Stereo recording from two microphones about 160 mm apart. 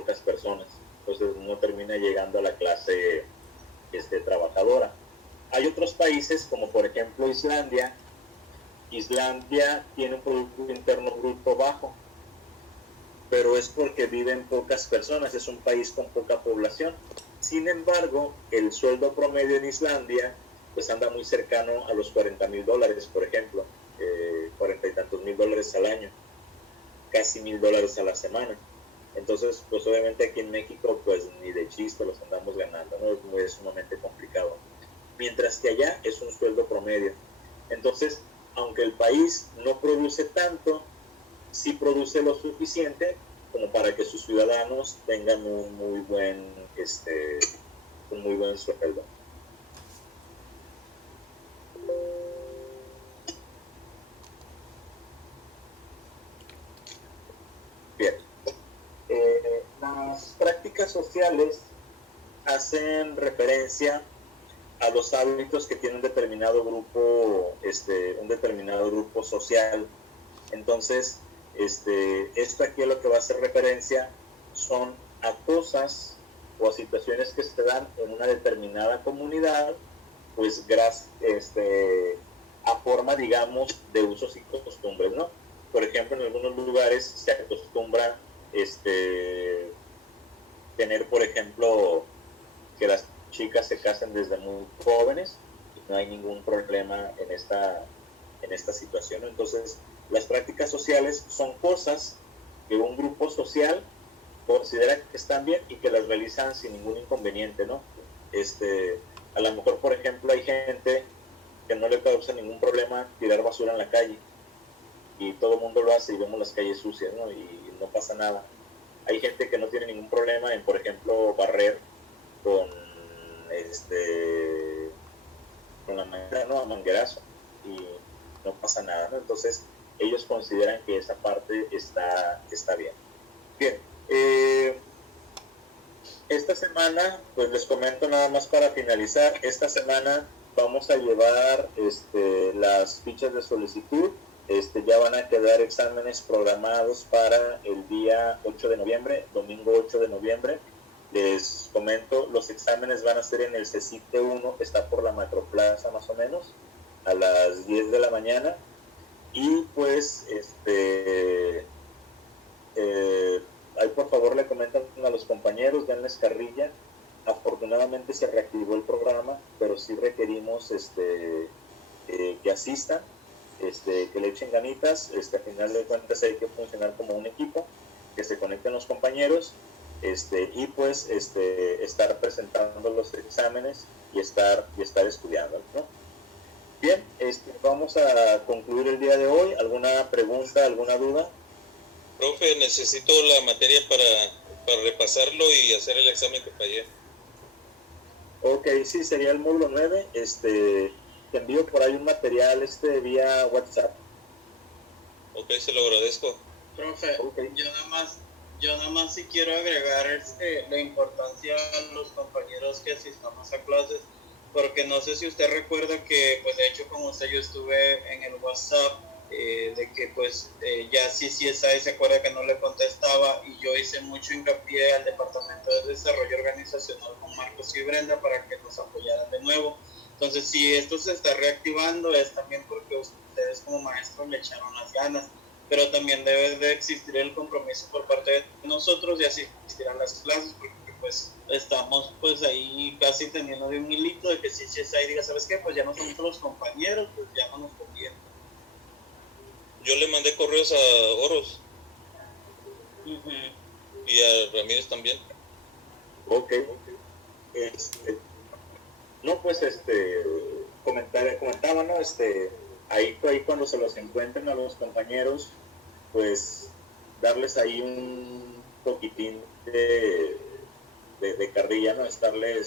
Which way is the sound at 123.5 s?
65° left (ahead or behind).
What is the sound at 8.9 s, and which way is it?
Speech, 60° left (ahead or behind).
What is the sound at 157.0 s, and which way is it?
Speech, 60° left (ahead or behind).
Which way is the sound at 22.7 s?
65° left (ahead or behind).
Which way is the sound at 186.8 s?
60° left (ahead or behind).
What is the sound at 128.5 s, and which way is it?
Speech, 60° left (ahead or behind).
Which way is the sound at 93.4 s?
60° left (ahead or behind).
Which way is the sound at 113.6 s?
60° left (ahead or behind).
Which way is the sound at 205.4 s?
60° left (ahead or behind).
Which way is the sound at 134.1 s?
60° left (ahead or behind).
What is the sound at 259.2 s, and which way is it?
Speech, 60° left (ahead or behind).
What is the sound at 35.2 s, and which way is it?
Speech, 65° left (ahead or behind).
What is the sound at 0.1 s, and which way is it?
Speech, 60° left (ahead or behind).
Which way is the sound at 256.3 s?
65° left (ahead or behind).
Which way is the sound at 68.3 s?
65° left (ahead or behind).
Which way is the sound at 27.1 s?
60° left (ahead or behind).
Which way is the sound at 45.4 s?
65° left (ahead or behind).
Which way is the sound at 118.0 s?
65° left (ahead or behind).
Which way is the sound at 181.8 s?
60° left (ahead or behind).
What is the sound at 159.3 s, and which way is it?
Speech, 65° left (ahead or behind).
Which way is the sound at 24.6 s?
60° left (ahead or behind).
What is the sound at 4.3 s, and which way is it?
Speech, 60° left (ahead or behind).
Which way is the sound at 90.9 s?
65° left (ahead or behind).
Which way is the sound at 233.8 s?
60° left (ahead or behind).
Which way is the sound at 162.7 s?
65° left (ahead or behind).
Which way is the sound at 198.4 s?
60° left (ahead or behind).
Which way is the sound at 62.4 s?
60° left (ahead or behind).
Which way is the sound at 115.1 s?
60° left (ahead or behind).